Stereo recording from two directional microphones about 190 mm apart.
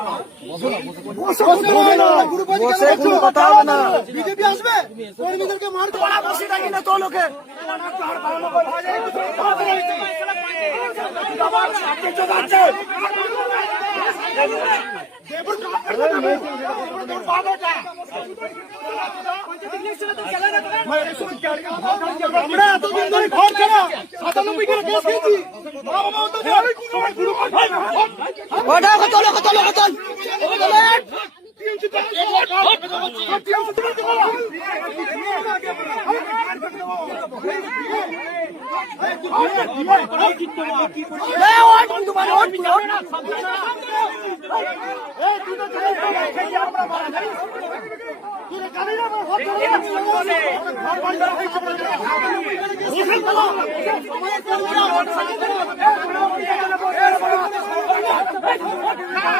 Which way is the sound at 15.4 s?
15° left (ahead or behind).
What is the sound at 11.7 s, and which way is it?
A man's voice, 35° left (ahead or behind).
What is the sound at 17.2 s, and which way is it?
Speech, 15° left (ahead or behind).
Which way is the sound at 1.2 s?
20° left (ahead or behind).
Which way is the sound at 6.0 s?
10° right (ahead or behind).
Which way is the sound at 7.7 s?
20° left (ahead or behind).